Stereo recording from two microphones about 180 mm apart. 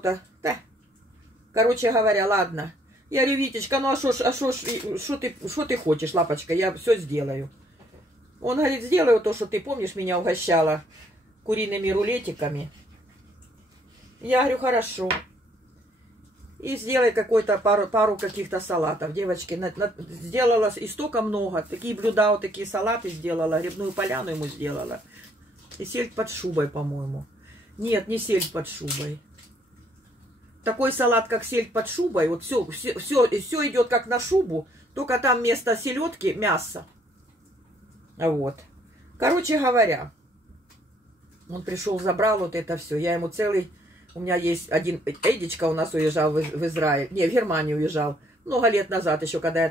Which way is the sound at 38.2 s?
15° right (ahead or behind).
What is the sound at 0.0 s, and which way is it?
A woman's voice, 15° right (ahead or behind).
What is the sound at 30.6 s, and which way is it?
Speech, 10° right (ahead or behind).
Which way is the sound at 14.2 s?
10° right (ahead or behind).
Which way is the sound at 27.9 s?
10° right (ahead or behind).